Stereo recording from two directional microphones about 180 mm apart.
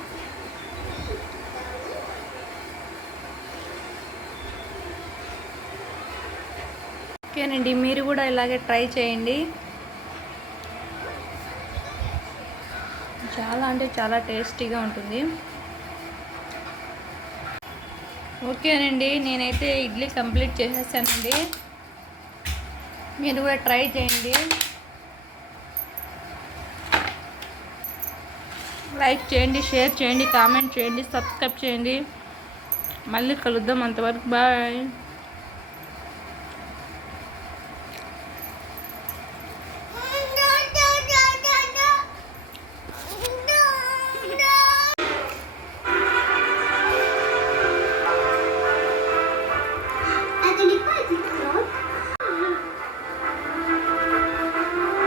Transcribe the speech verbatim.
ఓకేనండి, మీరు కూడా ఇలాగే ట్రై చేయండి. చాలా అంటే చాలా టేస్టీగా ఉంటుంది. ఓకేనండి, నేనైతే ఇడ్లీ కంప్లీట్ చేసేసానండి. మీరు కూడా ట్రై చేయండి. లైక్ చేయండి, షేర్ చేయండి, కామెంట్ చేయండి, సబ్స్క్రైబ్ చేయండి. మళ్ళీ కలుద్దాం. అంతవరకు బాయ్.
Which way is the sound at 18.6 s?
Centre (ahead or behind).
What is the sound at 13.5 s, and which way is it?
A woman's voice, 20° right (ahead or behind).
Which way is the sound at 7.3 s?
Centre (ahead or behind).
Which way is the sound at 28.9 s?
Centre (ahead or behind).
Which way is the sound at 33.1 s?
5° right (ahead or behind).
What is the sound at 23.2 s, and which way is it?
A woman's voice, 5° right (ahead or behind).